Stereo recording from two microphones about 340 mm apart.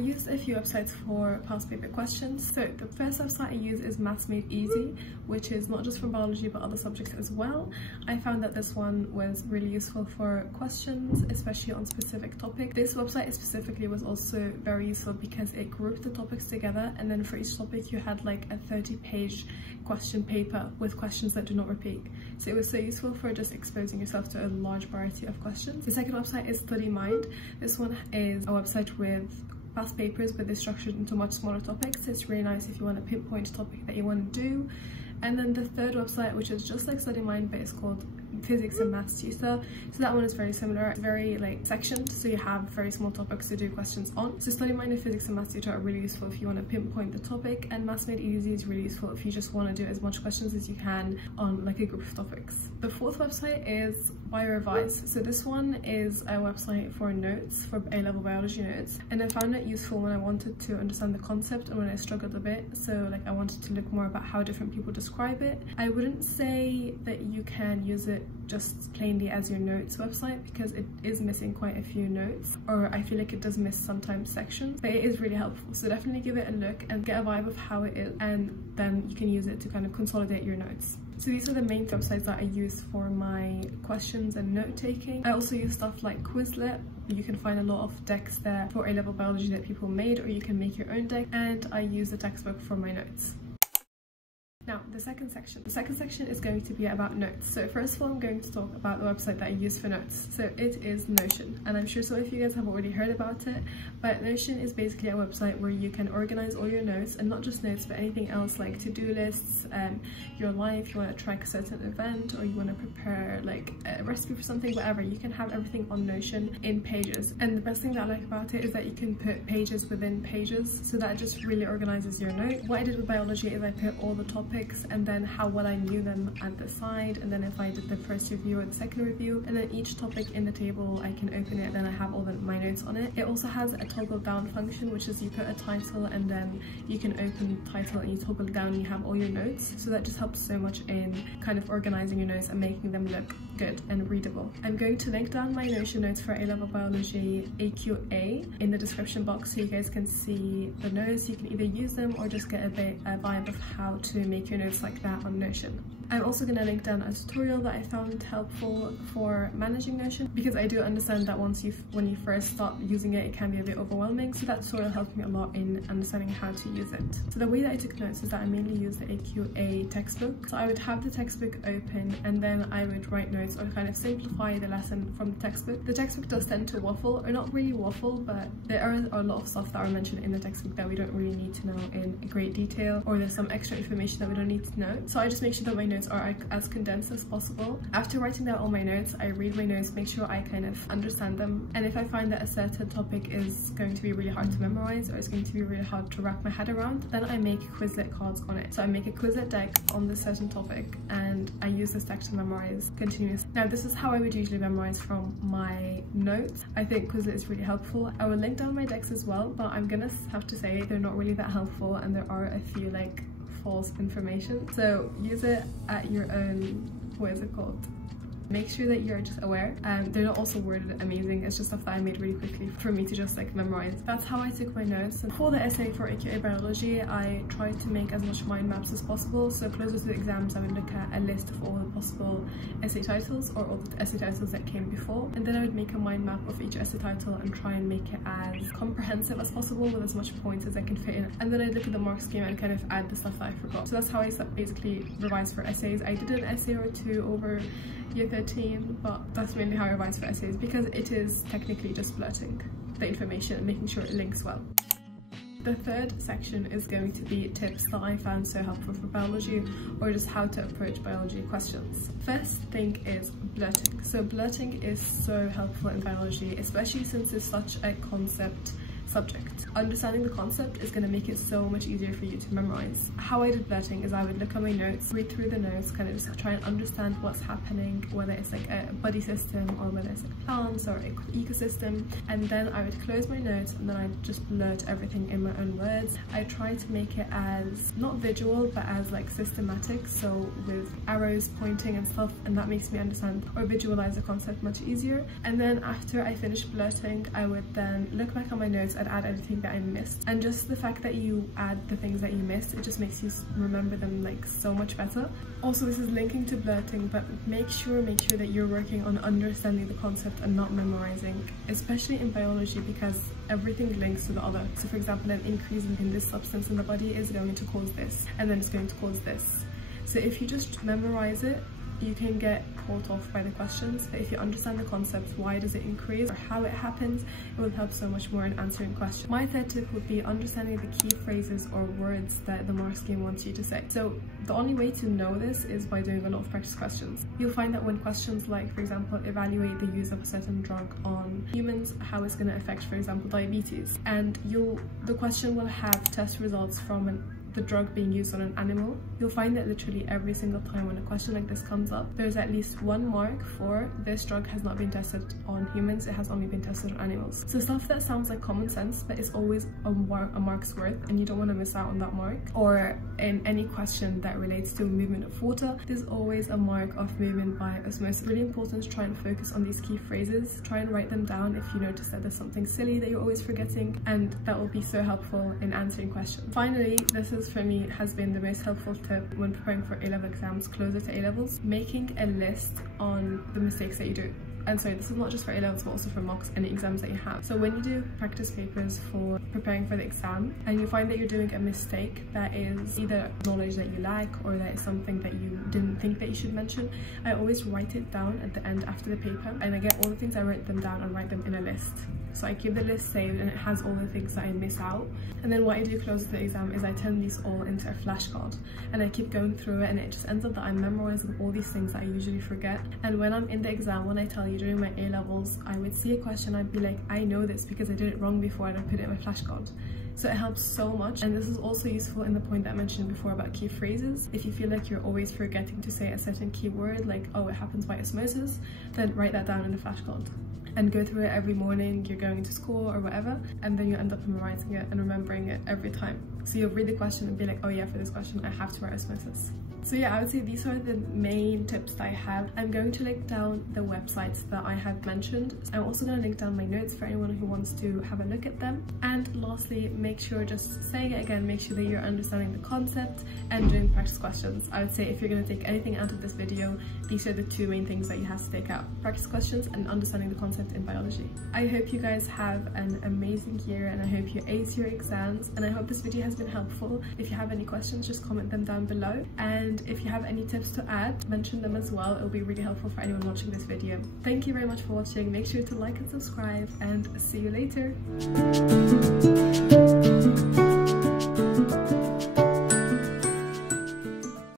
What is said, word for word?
I used a few websites for past paper questions. So the first website I use is Maths Made Easy, which is not just for biology but other subjects as well. I found that this one was really useful for questions, especially on specific topics. This website specifically was also very useful because it grouped the topics together, and then for each topic you had like a thirty page question paper with questions that do not repeat. So it was so useful for just exposing yourself to a large variety of questions. The second website is Study Mind. This one is a website with past papers, but they're structured into much smaller topics. It's really nice if you want to pinpoint a topic that you want to do. And then the third website, which is just like Study Mind, but it's called Physics and Maths Tutor. So that one is very similar. It's very like sectioned, so you have very small topics to do questions on. So Study Mind and Physics and Maths Tutor are really useful if you want to pinpoint the topic, and Maths Made Easy is really useful if you just want to do as much questions as you can on like a group of topics. The fourth website is BioRevise. So this one is a website for notes, for A-level biology notes, and I found it useful when I wanted to understand the concept and when I struggled a bit. So like I wanted to look more about how different people describe it. I wouldn't say that you can use it just plainly as your notes website because it is missing quite a few notes, or I feel like it does miss sometimes sections, but it is really helpful. So definitely give it a look and get a vibe of how it is, and then you can use it to kind of consolidate your notes. So these are the main websites that I use for my questions and note taking. I also use stuff like Quizlet. You can find a lot of decks there for A-level biology that people made, or you can make your own deck, and I use the textbook for my notes. Now, the second section. The second section is going to be about notes. So first of all, I'm going to talk about the website that I use for notes. So it is Notion, and I'm sure some of you guys have already heard about it, but Notion is basically a website where you can organize all your notes, and not just notes, but anything else like to-do lists, um, your life, you want to track a certain event, or you want to prepare like a recipe for something, whatever. You can have everything on Notion in pages, and the best thing that I like about it is that you can put pages within pages, so that just really organizes your note. What I did with biology is I put all the topics and then how well I knew them at the side, and then if I did the first review or the second review, and then each topic in the table I can open it, and then I have all the, my notes on it. It also has a toggle down function, which is you put a title and then you can open the title and you toggle it down and you have all your notes. So that just helps so much in kind of organizing your notes and making them look good and readable. I'm going to link down my Notion notes for A-level biology A Q A in the description box so you guys can see the notes. You can either use them or just get a bit a vibe of how to make your notes like that on Notion. I'm also going to link down a tutorial that I found helpful for managing Notion, because I do understand that once you when you first start using it, it can be a bit overwhelming. So that tutorial helped me a lot in understanding how to use it. So the way that I took notes is that I mainly use the A Q A textbook. So I would have the textbook open, and then I would write notes or kind of simplify the lesson from the textbook. The textbook does tend to waffle, or not really waffle, but there are a lot of stuff that are mentioned in the textbook that we don't really need to know in great detail, or there's some extra information that we don't need to know. So I just make sure that my notes are as condensed as possible. After writing down all my notes, I read my notes, make sure I kind of understand them, and if I find that a certain topic is going to be really hard to memorize or it's going to be really hard to wrap my head around, then I make Quizlet cards on it. So I make a Quizlet deck on this certain topic, and I use this deck to memorize continuously. Now this is how I would usually memorize from my notes. I think Quizlet is really helpful. I will link down my decks as well, but I'm gonna have to say they're not really that helpful, and there are a few like false information, so use it at your own, what is it called? Make sure that you're just aware. Um, they're not also worded amazing, it's just stuff that I made really quickly for me to just like memorize. That's how I took my notes. And for the essay for A Q A biology, I tried to make as much mind maps as possible. So closer to the exams, I would look at a list of all the possible essay titles, or all the essay titles that came before, and then I would make a mind map of each essay title and try and make it as comprehensive as possible with as much points as I can fit in. And then I'd look at the mark scheme and kind of add the stuff that I forgot. So that's how I basically revised for essays. I did an essay or two over year thirteen, but that's mainly how I revise for essays, because it is technically just blurting. the information and making sure it links well. The third section is going to be tips that I found so helpful for biology, or just how to approach biology questions. First thing is blurting. So blurting is so helpful in biology, especially since it's such a concept subject. Understanding the concept is going to make it so much easier for you to memorize. How I did blurting is I would look at my notes, read through the notes, kind of just try and understand what's happening, whether it's like a body system or whether it's like plants or an ecosystem, and then I would close my notes and then I'd just blurt everything in my own words. I try to make it as not visual but as like systematic, so with arrows pointing and stuff, and that makes me understand or visualize the concept much easier. And then after I finished blurting, I would then look back on my notes and add anything that I missed, and just the fact that you add the things that you missed, it just makes you remember them like so much better. Also, this is linking to blurting, but make sure make sure that you're working on understanding the concept and not memorizing, especially in biology, because everything links to the other. So for example, an increase in this substance in the body is going to cause this, and then it's going to cause this. So if you just memorize it, you can get caught off by the questions, but if you understand the concept, why does it increase or how it happens, it will help so much more in answering questions. My third tip would be understanding the key phrases or words that the mark scheme wants you to say. So the only way to know this is by doing a lot of practice questions. You'll find that when questions like, for example, evaluate the use of a certain drug on humans, how it's going to affect, for example, diabetes, and you'll the question will have test results from an the drug being used on an animal, you'll find that literally every single time when a question like this comes up, there's at least one mark for this drug has not been tested on humans, it has only been tested on animals. So stuff that sounds like common sense, but it's always a, mar a mark's worth, and you don't want to miss out on that mark. Or in any question that relates to movement of water, there's always a mark of movement by osmosis. It's really important to try and focus on these key phrases, try and write them down if you notice that there's something silly that you're always forgetting, and that will be so helpful in answering questions. Finally, this is for me has been the most helpful tip when preparing for A-level exams closer to A-levels, making a list on the mistakes that you do. And so this is not just for A-levels but also for mocks and exams that you have. So when you do practice papers for preparing for the exam and you find that you're doing a mistake that is either knowledge that you lack or that is something that you didn't think that you should mention, I always write it down at the end after the paper, and I get all the things, I write them down and write them in a list. So I keep the list saved and it has all the things that I miss out. And then what I do closer to the exam is I turn these all into a flashcard and I keep going through it, and it just ends up that I'm memorizing all these things that I usually forget. And when I'm in the exam, when I tell you during my A-levels, I would see a question, I'd be like, I know this because I did it wrong before, and I put it in my flashcard. So it helps so much. And this is also useful in the point that I mentioned before about key phrases. If you feel like you're always forgetting to say a certain key word, like, oh, it happens by osmosis, then write that down in a flashcard and go through it every morning you're going to school or whatever, and then you end up memorizing it and remembering it every time. So you'll read the question and be like, oh yeah, for this question I have to write osmosis. So yeah, I would say these are the main tips that I have. I'm going to link down the websites that I have mentioned. I'm also going to link down my notes for anyone who wants to have a look at them. And lastly, make sure, just saying it again, make sure that you're understanding the concept and doing practice questions. I would say if you're going to take anything out of this video, these are the two main things that you have to take out: practice questions and understanding the concept in biology. I hope you guys have an amazing year, and I hope you ace your exams, and I hope this video has been helpful. If you have any questions, just comment them down below, and if you have any tips to add, mention them as well. It'll be really helpful for anyone watching this video. Thank you very much for watching. Make sure to like and subscribe, and see you later.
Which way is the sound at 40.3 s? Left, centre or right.
Centre.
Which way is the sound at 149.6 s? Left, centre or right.
Centre.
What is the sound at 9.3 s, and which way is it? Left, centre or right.
Speech, centre.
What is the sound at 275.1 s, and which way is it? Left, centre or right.
A woman's voice, centre.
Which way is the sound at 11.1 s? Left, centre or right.
Centre.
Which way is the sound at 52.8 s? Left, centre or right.
Centre.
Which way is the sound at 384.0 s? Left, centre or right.
Centre.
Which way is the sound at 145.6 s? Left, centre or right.
Centre.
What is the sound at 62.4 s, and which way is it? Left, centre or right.
A woman's voice, centre.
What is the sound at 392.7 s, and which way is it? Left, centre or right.
A woman's voice, centre.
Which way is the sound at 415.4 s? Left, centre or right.
Centre.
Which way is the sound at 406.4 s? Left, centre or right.
Centre.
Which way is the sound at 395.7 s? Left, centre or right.
Centre.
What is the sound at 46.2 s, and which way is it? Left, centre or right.
A woman's voice, centre.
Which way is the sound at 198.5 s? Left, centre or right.
Centre.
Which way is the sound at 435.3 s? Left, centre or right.
Right.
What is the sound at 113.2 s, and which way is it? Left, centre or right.
A woman's voice, centre.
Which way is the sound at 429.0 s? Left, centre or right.
Right.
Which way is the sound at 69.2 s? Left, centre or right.
Centre.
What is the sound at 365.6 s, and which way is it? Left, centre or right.
A woman's voice, centre.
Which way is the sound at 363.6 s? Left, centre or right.
Centre.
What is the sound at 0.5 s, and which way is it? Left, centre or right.
A woman's voice, centre.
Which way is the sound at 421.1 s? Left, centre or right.
Centre.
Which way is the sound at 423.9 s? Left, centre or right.
Centre.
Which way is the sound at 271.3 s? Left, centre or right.
Centre.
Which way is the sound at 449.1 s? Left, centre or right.
Right.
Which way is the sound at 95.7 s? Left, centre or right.
Centre.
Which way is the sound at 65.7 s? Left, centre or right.
Centre.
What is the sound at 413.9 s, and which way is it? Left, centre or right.
A woman's voice, right.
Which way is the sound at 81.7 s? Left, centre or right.
Centre.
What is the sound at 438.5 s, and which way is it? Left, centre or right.
Speech, centre.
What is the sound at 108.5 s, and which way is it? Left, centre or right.
A woman's voice, centre.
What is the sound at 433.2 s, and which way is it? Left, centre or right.
Speech, centre.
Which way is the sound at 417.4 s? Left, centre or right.
Centre.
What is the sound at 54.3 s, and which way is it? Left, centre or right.
A woman's voice, centre.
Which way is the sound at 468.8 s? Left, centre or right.
Right.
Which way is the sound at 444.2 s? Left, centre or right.
Right.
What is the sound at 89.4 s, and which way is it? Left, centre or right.
A woman's voice, centre.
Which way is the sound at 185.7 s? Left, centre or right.
Right.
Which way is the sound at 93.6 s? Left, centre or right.
Centre.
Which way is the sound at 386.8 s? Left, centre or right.
Centre.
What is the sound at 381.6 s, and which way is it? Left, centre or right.
A woman's voice, right.